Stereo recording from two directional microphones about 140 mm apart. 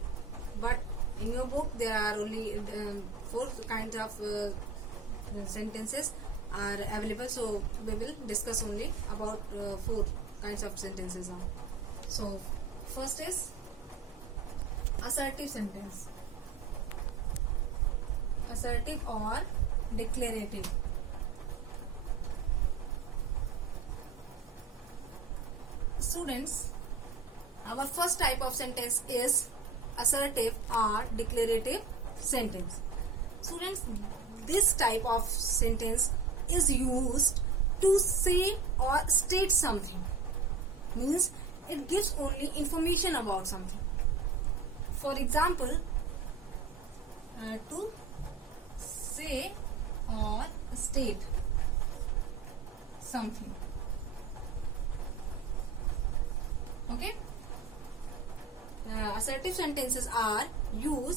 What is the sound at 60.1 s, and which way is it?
A woman's voice, 35° left (ahead or behind).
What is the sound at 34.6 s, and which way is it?
A woman's voice, 25° left (ahead or behind).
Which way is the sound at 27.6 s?
20° left (ahead or behind).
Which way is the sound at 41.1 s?
20° left (ahead or behind).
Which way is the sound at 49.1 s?
Centre (ahead or behind).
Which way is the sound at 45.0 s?
15° left (ahead or behind).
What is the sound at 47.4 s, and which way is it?
A woman's voice, centre (ahead or behind).